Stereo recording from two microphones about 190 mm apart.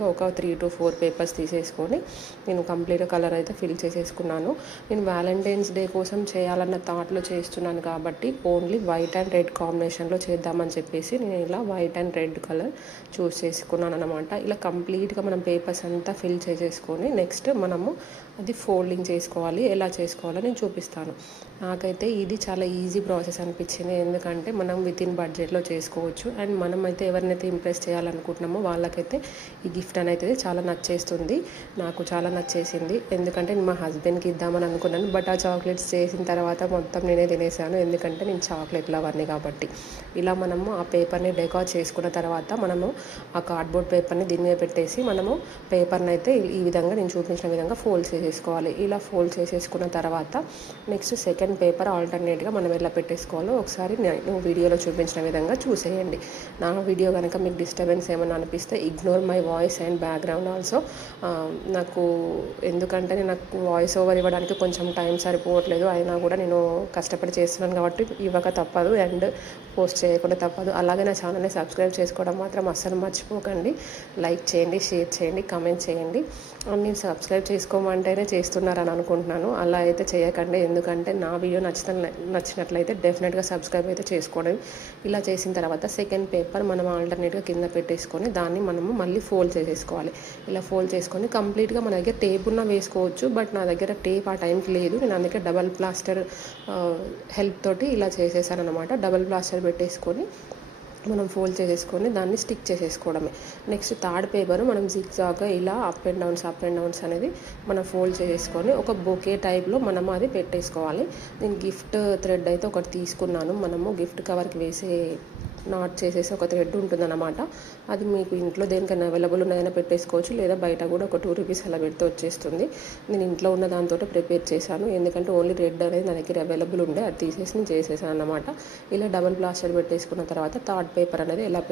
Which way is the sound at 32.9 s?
10° right (ahead or behind).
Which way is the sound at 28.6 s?
10° right (ahead or behind).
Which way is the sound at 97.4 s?
15° right (ahead or behind).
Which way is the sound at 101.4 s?
15° right (ahead or behind).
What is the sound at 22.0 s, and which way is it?
A woman's voice, 10° right (ahead or behind).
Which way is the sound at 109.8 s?
15° right (ahead or behind).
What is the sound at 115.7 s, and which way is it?
A woman's voice, 15° right (ahead or behind).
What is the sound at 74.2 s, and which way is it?
A woman's voice, 10° right (ahead or behind).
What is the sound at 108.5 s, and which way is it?
A woman's voice, 10° right (ahead or behind).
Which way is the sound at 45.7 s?
10° right (ahead or behind).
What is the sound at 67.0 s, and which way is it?
A woman's voice, 10° right (ahead or behind).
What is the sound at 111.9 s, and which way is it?
A woman's voice, 15° right (ahead or behind).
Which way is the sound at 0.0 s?
5° right (ahead or behind).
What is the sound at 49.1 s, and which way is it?
A woman's voice, 10° right (ahead or behind).